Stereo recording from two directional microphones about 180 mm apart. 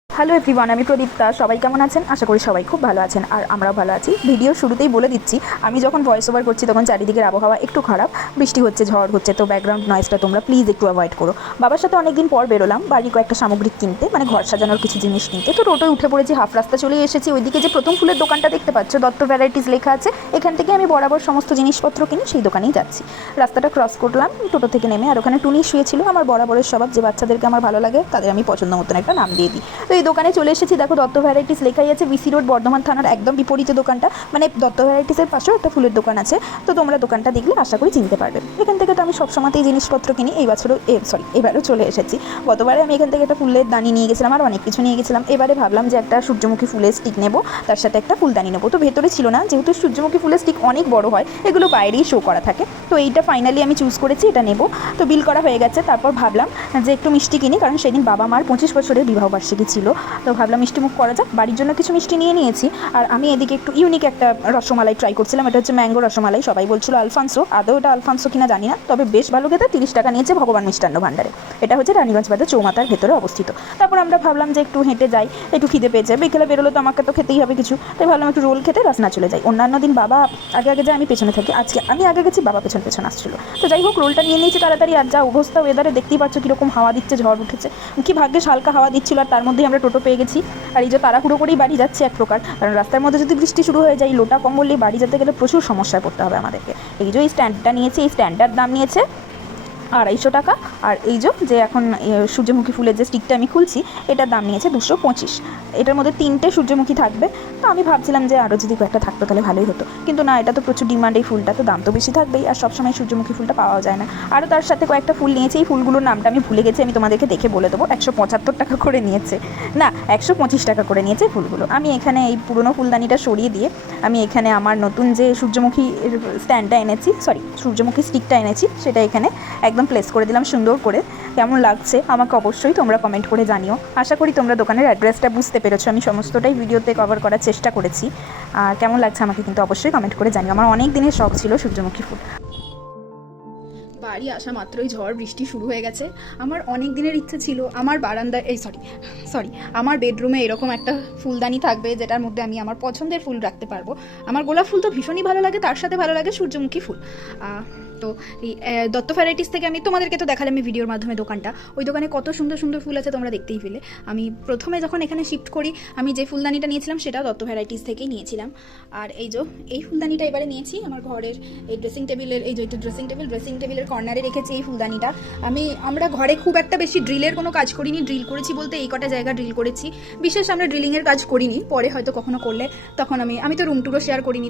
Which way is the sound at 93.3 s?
45° left (ahead or behind).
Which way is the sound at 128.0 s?
25° left (ahead or behind).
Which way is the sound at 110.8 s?
30° left (ahead or behind).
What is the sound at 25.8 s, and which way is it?
Speech, 35° left (ahead or behind).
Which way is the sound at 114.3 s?
20° left (ahead or behind).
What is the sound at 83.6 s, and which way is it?
A woman's voice, 25° left (ahead or behind).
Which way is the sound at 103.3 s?
10° left (ahead or behind).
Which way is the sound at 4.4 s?
20° left (ahead or behind).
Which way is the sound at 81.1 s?
45° left (ahead or behind).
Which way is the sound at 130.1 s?
20° left (ahead or behind).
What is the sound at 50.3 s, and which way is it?
Speech, 20° left (ahead or behind).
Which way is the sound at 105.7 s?
30° left (ahead or behind).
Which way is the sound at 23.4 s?
20° left (ahead or behind).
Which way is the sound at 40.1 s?
40° left (ahead or behind).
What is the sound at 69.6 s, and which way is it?
A woman's voice, 25° left (ahead or behind).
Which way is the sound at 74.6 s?
30° left (ahead or behind).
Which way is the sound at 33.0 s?
45° left (ahead or behind).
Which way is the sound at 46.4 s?
40° left (ahead or behind).